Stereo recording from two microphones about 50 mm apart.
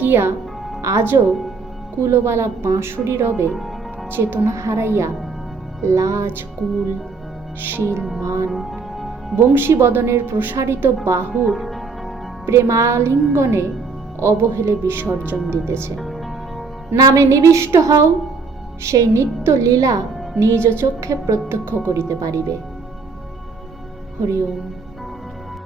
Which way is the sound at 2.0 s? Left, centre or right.
Right.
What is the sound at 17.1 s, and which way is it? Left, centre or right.
A woman's voice, right.